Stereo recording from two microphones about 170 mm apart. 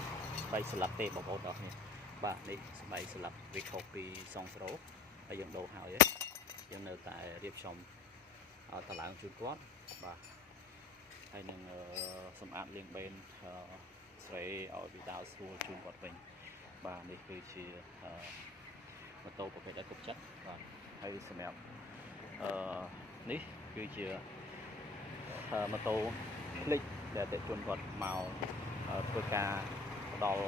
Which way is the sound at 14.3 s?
15° right (ahead or behind).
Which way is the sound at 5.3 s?
15° right (ahead or behind).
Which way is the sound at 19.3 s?
30° right (ahead or behind).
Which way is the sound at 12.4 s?
15° right (ahead or behind).